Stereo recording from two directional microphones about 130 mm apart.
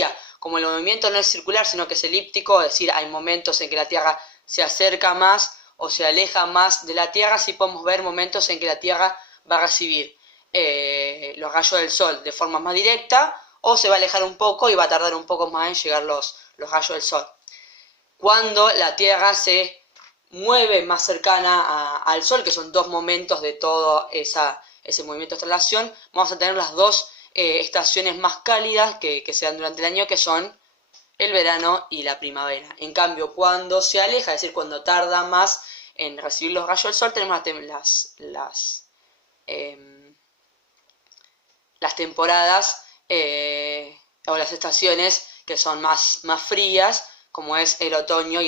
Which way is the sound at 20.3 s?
45° left (ahead or behind).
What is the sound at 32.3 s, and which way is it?
Speech, 35° left (ahead or behind).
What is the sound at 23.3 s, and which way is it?
Speech, 10° left (ahead or behind).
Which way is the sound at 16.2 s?
35° left (ahead or behind).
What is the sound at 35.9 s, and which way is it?
Speech, 30° left (ahead or behind).